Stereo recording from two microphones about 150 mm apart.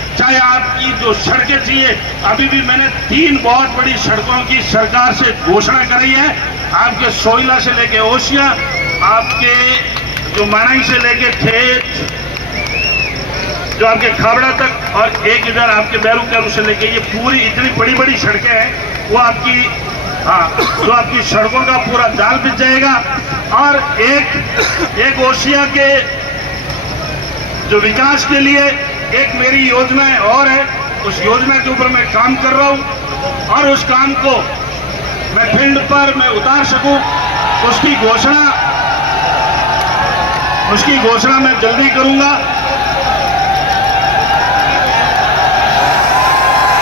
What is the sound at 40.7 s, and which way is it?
A man's voice, 30° right (ahead or behind).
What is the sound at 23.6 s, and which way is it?
A man's voice, 25° right (ahead or behind).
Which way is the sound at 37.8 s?
35° right (ahead or behind).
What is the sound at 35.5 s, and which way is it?
A man's voice, 40° right (ahead or behind).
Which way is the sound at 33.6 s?
40° right (ahead or behind).